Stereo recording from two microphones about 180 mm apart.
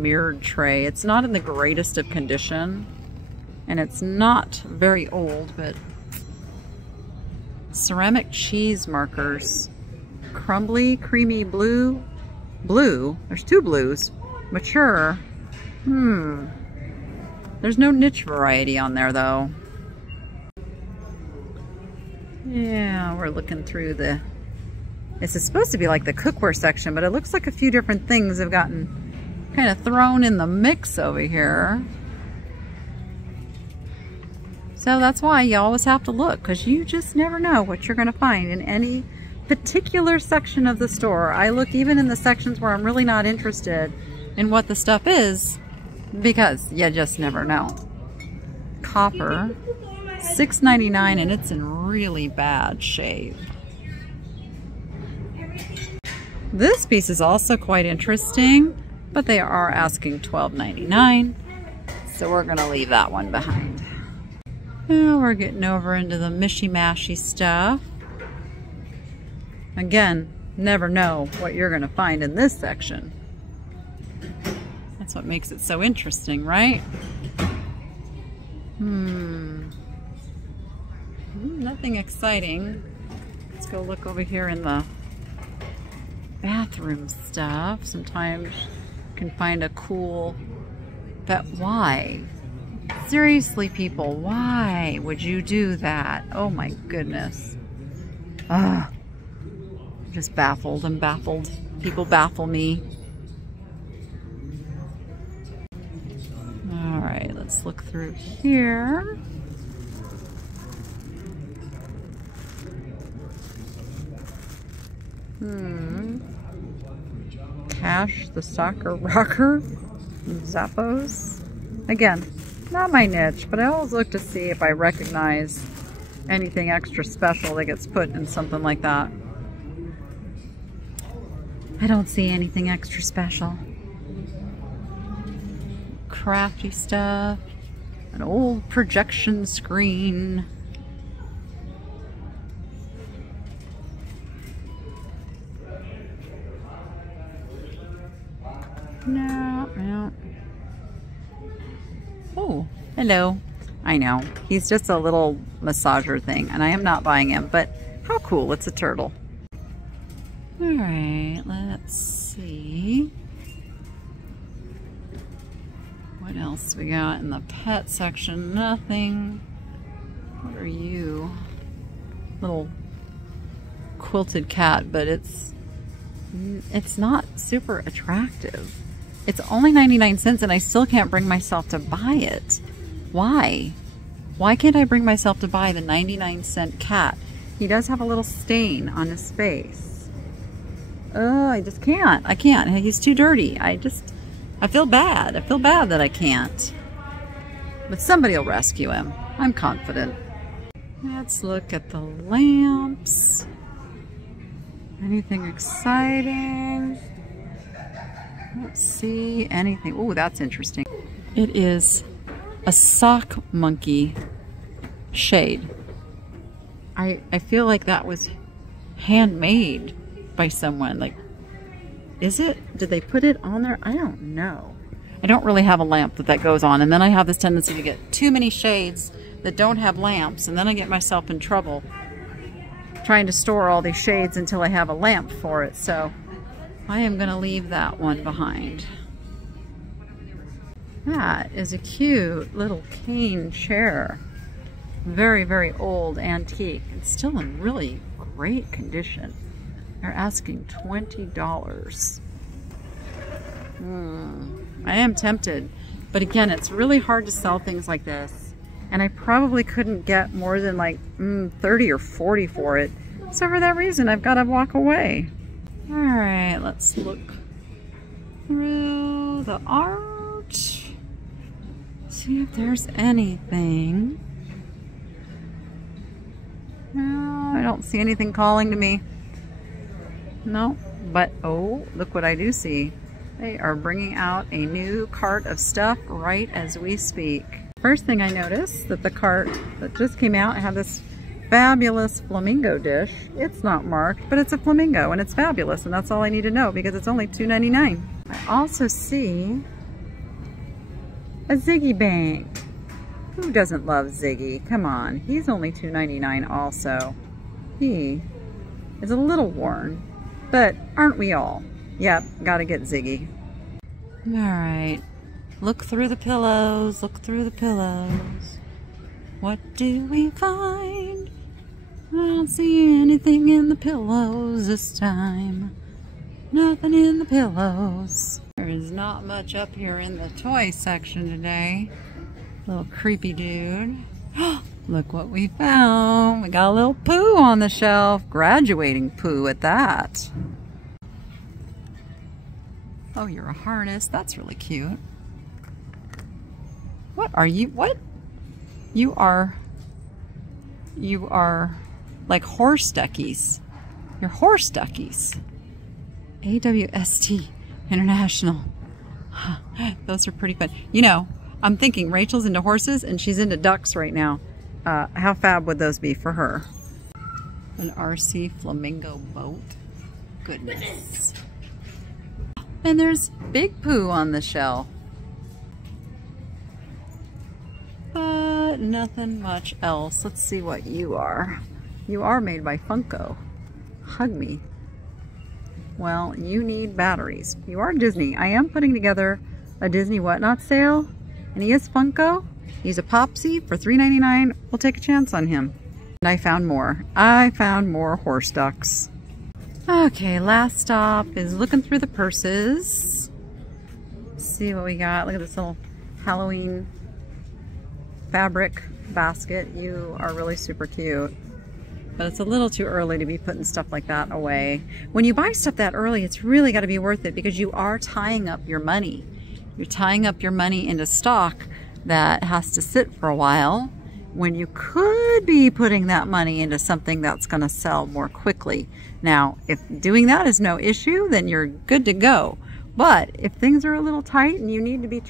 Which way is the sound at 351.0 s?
40° right (ahead or behind).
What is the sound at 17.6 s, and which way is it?
Speech, 25° right (ahead or behind).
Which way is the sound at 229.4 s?
45° right (ahead or behind).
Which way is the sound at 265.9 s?
20° right (ahead or behind).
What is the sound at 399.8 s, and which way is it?
A woman's voice, 25° right (ahead or behind).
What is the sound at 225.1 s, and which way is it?
Speech, 35° right (ahead or behind).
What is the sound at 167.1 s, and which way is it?
Speech, 35° right (ahead or behind).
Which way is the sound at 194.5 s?
40° right (ahead or behind).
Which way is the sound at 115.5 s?
10° right (ahead or behind).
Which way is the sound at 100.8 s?
35° right (ahead or behind).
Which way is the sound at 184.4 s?
25° right (ahead or behind).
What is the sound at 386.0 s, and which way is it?
Speech, 15° right (ahead or behind).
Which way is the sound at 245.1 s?
20° right (ahead or behind).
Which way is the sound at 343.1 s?
60° right (ahead or behind).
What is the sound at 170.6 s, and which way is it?
A woman's voice, 25° right (ahead or behind).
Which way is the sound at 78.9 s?
25° right (ahead or behind).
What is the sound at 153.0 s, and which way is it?
Speech, 25° right (ahead or behind).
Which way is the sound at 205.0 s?
20° right (ahead or behind).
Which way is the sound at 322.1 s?
35° right (ahead or behind).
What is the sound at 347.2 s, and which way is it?
A woman's voice, 40° right (ahead or behind).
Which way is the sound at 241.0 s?
20° right (ahead or behind).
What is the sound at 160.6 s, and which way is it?
A woman's voice, 35° right (ahead or behind).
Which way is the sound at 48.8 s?
15° right (ahead or behind).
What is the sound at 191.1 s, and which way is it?
Speech, 20° right (ahead or behind).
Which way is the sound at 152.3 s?
40° right (ahead or behind).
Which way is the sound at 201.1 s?
25° right (ahead or behind).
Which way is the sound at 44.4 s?
30° right (ahead or behind).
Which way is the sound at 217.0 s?
25° right (ahead or behind).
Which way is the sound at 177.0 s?
25° right (ahead or behind).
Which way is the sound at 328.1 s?
35° right (ahead or behind).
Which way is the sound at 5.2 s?
55° right (ahead or behind).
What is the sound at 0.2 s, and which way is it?
Speech, 20° right (ahead or behind).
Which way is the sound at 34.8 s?
25° right (ahead or behind).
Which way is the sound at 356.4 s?
25° right (ahead or behind).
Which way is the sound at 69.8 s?
20° right (ahead or behind).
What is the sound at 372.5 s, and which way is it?
Speech, 30° right (ahead or behind).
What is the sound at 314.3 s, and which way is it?
A woman's voice, 25° right (ahead or behind).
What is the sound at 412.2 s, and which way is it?
A woman's voice, 30° right (ahead or behind).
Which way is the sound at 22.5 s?
20° right (ahead or behind).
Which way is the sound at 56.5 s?
20° right (ahead or behind).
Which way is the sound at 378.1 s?
35° right (ahead or behind).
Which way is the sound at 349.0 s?
40° right (ahead or behind).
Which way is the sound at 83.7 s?
30° right (ahead or behind).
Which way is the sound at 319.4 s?
40° right (ahead or behind).